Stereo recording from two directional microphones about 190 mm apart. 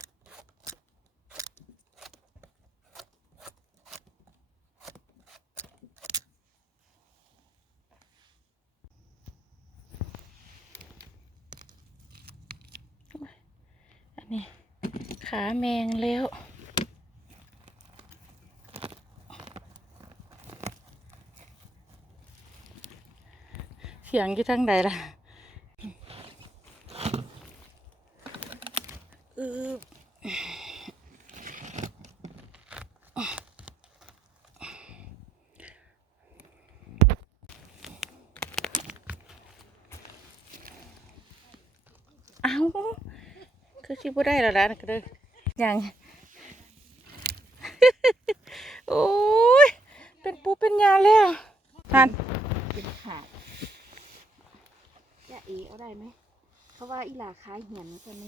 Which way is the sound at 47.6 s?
Centre (ahead or behind).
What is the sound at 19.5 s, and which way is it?
Clip-clop, 30° right (ahead or behind).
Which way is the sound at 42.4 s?
5° left (ahead or behind).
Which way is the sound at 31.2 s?
45° right (ahead or behind).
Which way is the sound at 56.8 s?
25° right (ahead or behind).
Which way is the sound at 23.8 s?
5° right (ahead or behind).